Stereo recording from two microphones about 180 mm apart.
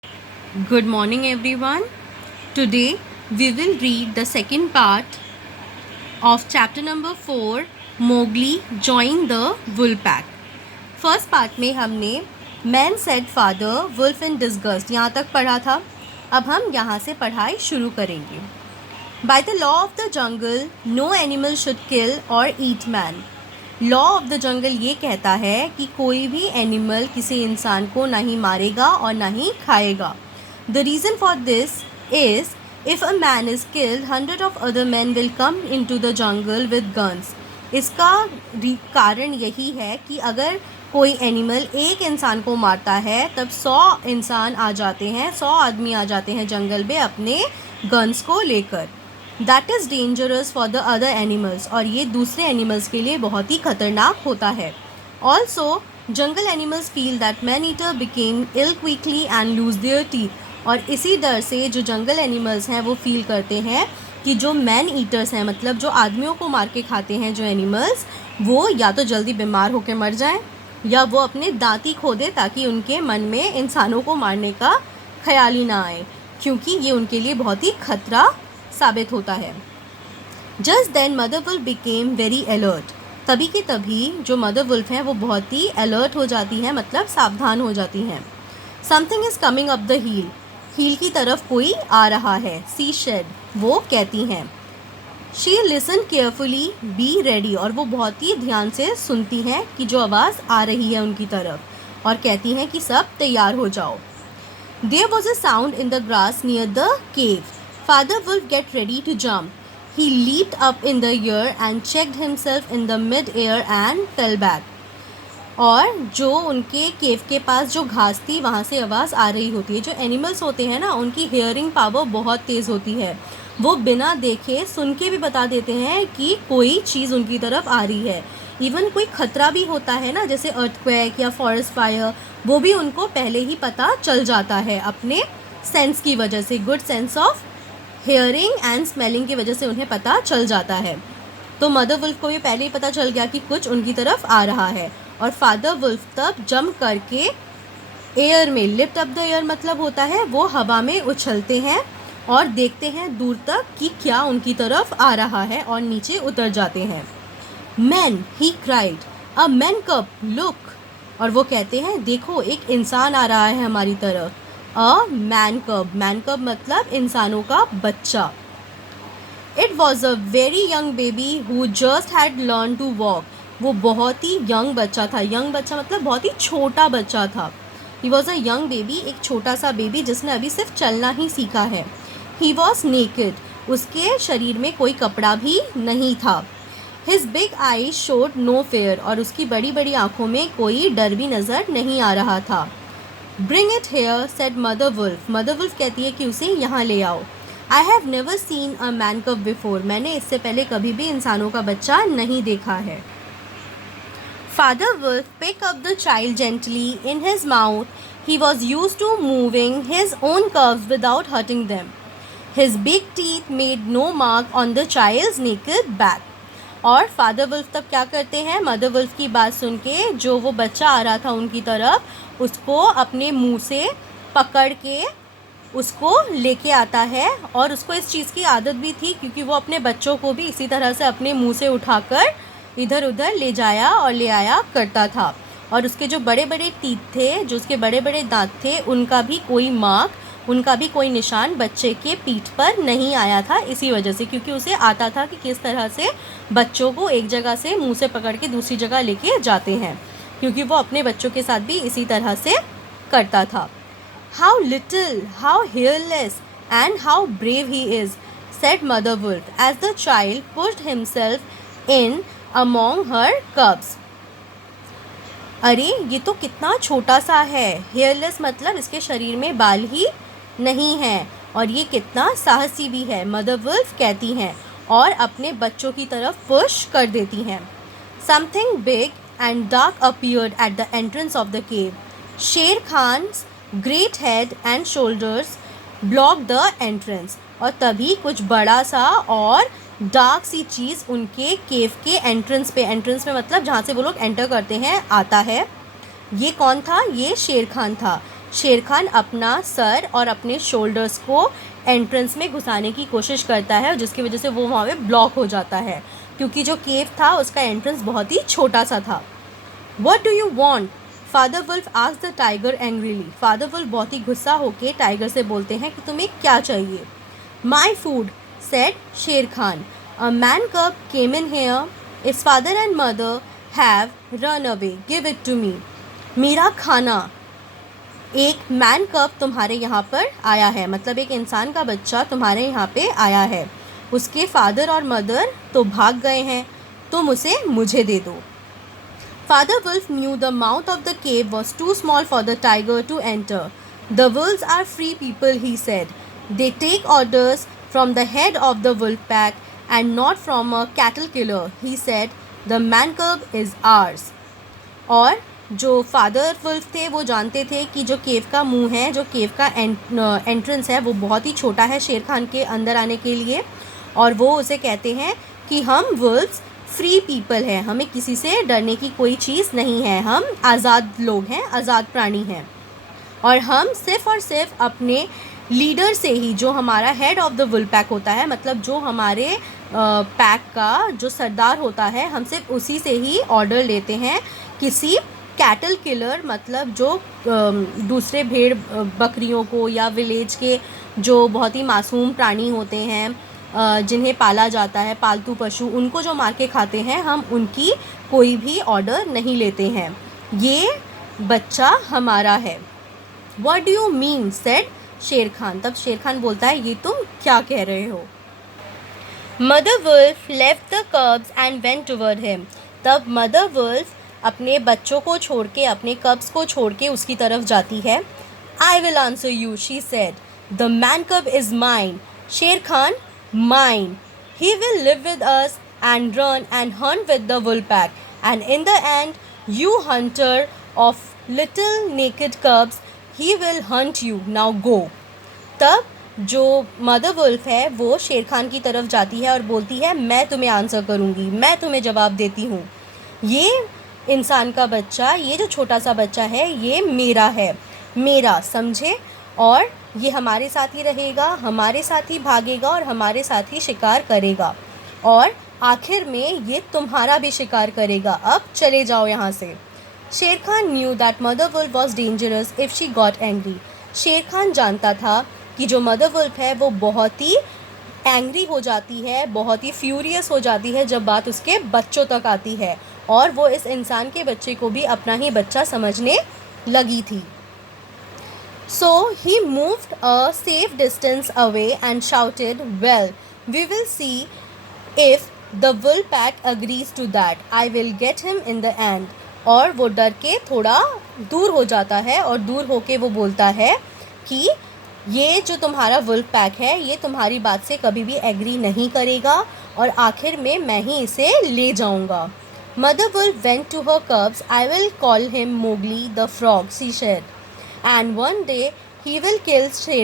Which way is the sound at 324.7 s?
15° right (ahead or behind).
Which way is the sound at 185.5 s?
20° right (ahead or behind).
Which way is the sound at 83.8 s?
15° right (ahead or behind).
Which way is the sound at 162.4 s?
15° right (ahead or behind).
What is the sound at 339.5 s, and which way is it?
A woman's voice, 15° right (ahead or behind).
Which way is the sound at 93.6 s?
15° right (ahead or behind).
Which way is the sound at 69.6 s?
20° right (ahead or behind).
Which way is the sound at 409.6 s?
10° right (ahead or behind).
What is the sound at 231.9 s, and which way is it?
Speech, 10° right (ahead or behind).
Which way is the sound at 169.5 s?
15° right (ahead or behind).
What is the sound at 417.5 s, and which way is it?
A woman's voice, 15° right (ahead or behind).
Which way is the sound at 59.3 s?
15° right (ahead or behind).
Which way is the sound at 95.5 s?
15° right (ahead or behind).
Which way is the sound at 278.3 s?
15° right (ahead or behind).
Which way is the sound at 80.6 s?
15° right (ahead or behind).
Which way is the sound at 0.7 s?
5° right (ahead or behind).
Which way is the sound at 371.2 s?
15° right (ahead or behind).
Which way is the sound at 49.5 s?
15° right (ahead or behind).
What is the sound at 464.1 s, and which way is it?
A woman's voice, 15° right (ahead or behind).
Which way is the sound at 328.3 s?
20° right (ahead or behind).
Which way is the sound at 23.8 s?
15° right (ahead or behind).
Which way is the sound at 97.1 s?
15° right (ahead or behind).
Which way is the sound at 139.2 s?
15° right (ahead or behind).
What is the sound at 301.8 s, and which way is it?
A woman's voice, 15° right (ahead or behind).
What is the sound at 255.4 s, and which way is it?
A woman's voice, 15° right (ahead or behind).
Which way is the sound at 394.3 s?
15° right (ahead or behind).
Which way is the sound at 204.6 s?
10° right (ahead or behind).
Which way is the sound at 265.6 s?
15° right (ahead or behind).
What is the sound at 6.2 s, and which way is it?
A woman's voice, 15° right (ahead or behind).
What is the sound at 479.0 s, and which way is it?
A woman's voice, 20° right (ahead or behind).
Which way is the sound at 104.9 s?
15° right (ahead or behind).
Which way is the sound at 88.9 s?
15° right (ahead or behind).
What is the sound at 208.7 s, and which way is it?
Speech, 10° right (ahead or behind).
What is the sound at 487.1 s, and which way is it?
A woman's voice, 20° right (ahead or behind).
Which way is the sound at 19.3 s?
15° right (ahead or behind).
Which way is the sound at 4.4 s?
Centre (ahead or behind).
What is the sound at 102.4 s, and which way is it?
A woman's voice, 15° right (ahead or behind).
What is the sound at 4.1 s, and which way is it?
A woman's voice, 15° right (ahead or behind).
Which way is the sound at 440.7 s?
15° right (ahead or behind).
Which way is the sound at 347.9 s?
15° right (ahead or behind).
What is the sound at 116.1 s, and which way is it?
Speech, 15° right (ahead or behind).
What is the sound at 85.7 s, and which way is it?
Speech, 15° right (ahead or behind).